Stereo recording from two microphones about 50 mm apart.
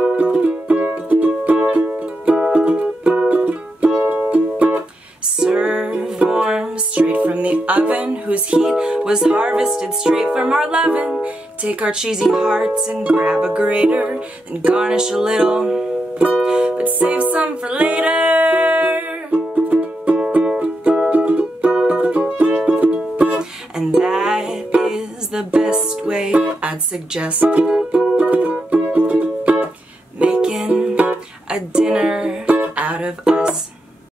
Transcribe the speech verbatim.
Serve warm, straight from the oven, whose heat was harvested straight from our leaven. Take our cheesy hearts and grab a grater, then garnish a little, but save some for later. And that is the best way I'd suggest making a dinner out of us.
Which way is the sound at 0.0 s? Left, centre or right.
Right.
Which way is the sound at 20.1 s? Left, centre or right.
Centre.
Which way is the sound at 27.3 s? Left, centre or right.
Right.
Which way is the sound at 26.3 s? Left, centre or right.
Right.